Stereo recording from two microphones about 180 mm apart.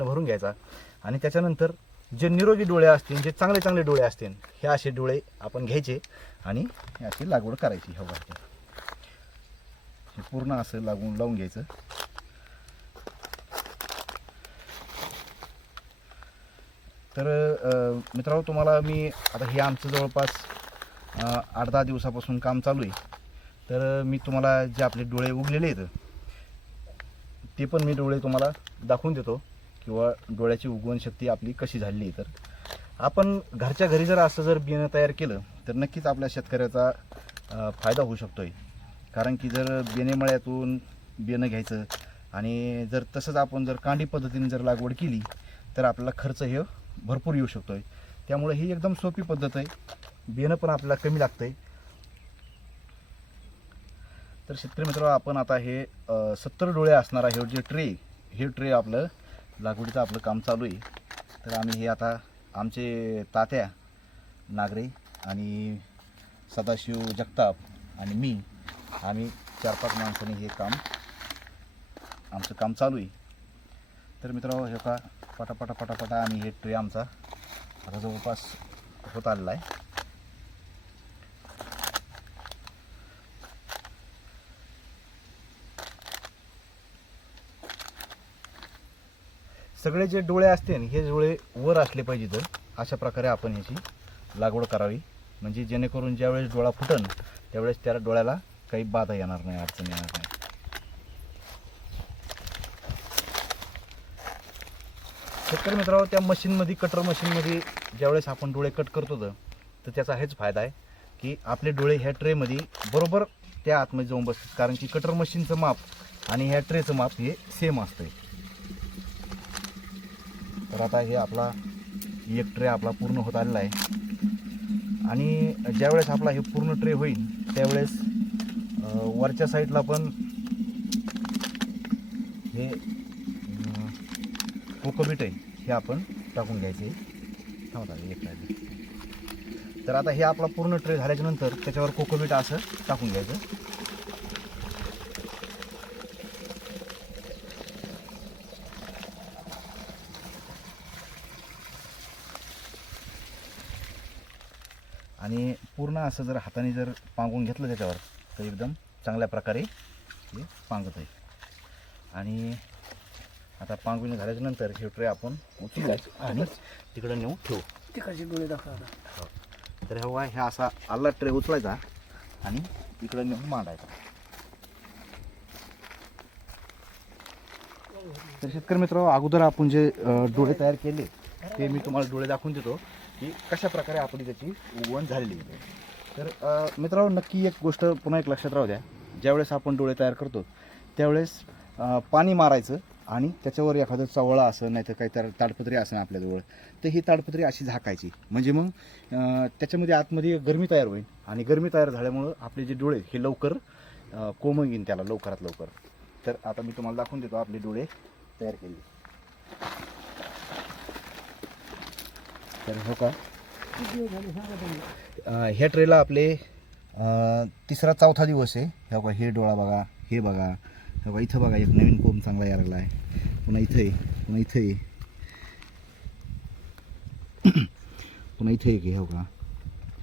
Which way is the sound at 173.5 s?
5° right (ahead or behind).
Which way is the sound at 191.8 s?
15° right (ahead or behind).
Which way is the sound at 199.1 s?
65° right (ahead or behind).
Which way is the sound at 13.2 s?
20° left (ahead or behind).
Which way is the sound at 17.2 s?
5° right (ahead or behind).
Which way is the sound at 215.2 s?
60° right (ahead or behind).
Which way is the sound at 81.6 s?
15° right (ahead or behind).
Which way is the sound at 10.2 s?
Centre (ahead or behind).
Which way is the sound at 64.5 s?
15° right (ahead or behind).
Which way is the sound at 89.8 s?
20° right (ahead or behind).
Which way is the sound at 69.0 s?
25° right (ahead or behind).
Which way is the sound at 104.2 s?
15° left (ahead or behind).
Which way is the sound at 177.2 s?
Centre (ahead or behind).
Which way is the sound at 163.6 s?
5° right (ahead or behind).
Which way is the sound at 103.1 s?
20° left (ahead or behind).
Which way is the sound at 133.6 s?
Centre (ahead or behind).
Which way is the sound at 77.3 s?
25° right (ahead or behind).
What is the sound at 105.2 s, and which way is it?
Speech, 15° right (ahead or behind).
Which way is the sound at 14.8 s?
20° right (ahead or behind).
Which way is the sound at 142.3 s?
5° right (ahead or behind).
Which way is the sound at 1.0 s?
10° right (ahead or behind).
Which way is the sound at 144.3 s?
Centre (ahead or behind).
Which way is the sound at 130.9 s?
Centre (ahead or behind).